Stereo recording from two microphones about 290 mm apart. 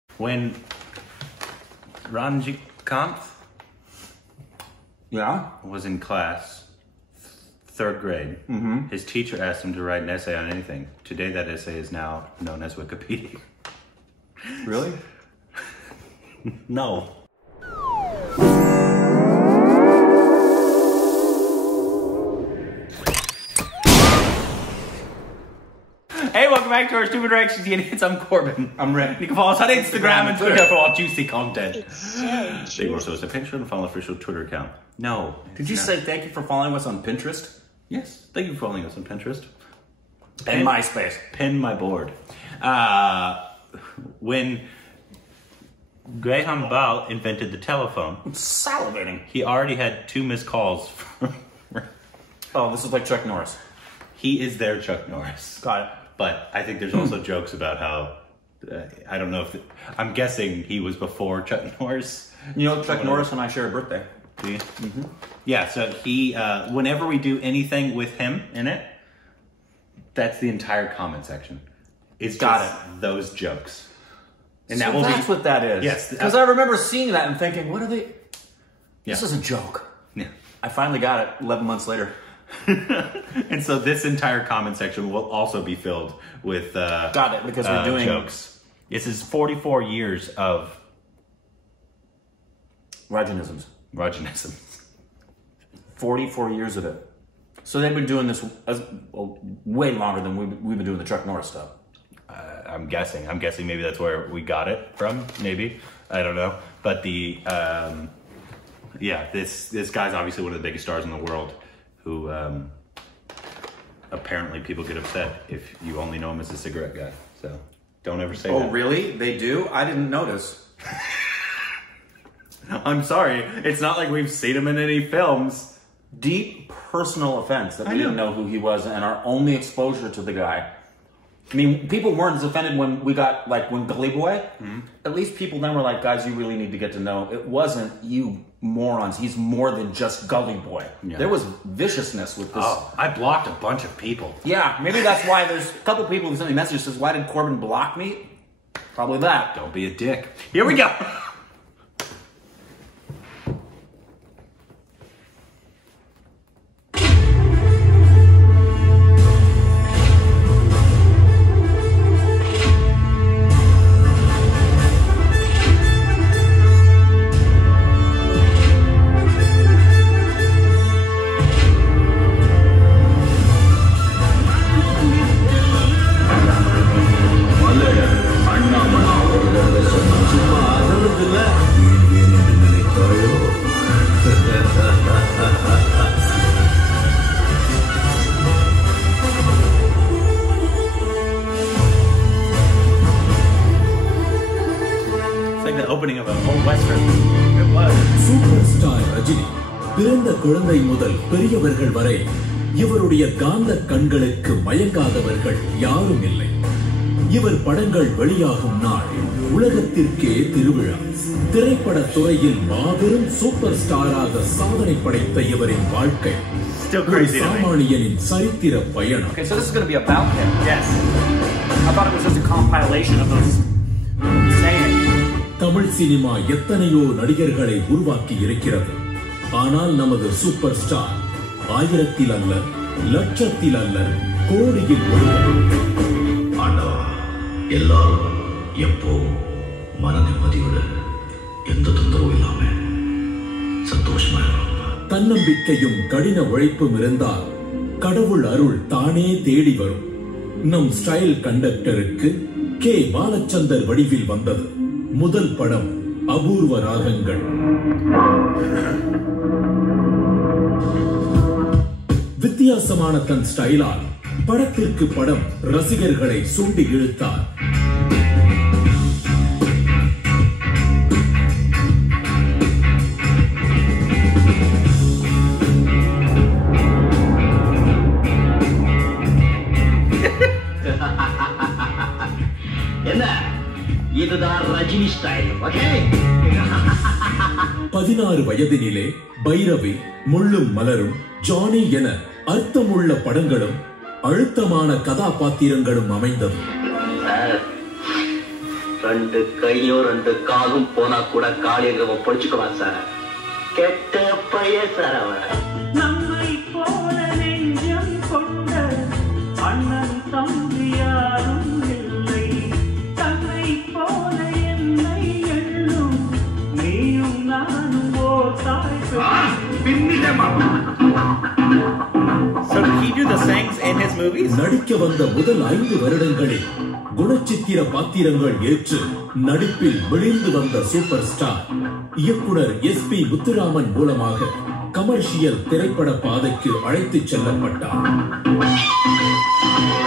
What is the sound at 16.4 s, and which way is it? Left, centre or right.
Speech, centre.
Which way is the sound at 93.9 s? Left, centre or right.
Centre.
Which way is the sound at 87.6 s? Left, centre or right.
Centre.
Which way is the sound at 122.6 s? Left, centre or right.
Centre.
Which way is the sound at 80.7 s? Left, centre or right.
Centre.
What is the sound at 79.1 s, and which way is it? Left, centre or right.
Speech, centre.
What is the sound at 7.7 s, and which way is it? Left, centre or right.
Speech, centre.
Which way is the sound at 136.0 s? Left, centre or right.
Centre.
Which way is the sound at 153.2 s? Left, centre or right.
Centre.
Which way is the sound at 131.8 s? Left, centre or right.
Centre.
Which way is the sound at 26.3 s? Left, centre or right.
Centre.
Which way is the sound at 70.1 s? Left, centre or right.
Centre.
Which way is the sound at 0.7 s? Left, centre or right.
Centre.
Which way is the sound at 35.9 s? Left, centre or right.
Centre.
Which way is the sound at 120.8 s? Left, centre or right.
Centre.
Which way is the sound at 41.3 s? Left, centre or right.
Centre.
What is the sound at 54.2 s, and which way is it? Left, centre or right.
Speech, centre.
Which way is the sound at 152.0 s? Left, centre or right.
Centre.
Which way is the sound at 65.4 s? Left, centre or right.
Centre.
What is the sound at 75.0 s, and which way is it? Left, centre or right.
A man's voice, centre.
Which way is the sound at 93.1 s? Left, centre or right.
Centre.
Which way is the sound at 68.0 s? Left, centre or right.
Centre.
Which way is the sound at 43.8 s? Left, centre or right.
Centre.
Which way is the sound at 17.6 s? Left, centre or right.
Centre.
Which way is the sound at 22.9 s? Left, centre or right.
Centre.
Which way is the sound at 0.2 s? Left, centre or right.
Centre.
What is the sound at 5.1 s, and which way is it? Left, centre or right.
Speech, centre.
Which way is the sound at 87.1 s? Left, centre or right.
Centre.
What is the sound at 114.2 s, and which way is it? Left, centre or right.
A man's voice, centre.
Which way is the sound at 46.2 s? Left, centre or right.
Centre.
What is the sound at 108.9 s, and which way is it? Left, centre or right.
Speech, centre.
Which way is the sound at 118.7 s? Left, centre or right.
Centre.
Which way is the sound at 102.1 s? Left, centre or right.
Centre.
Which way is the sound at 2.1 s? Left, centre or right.
Centre.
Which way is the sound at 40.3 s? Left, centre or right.
Centre.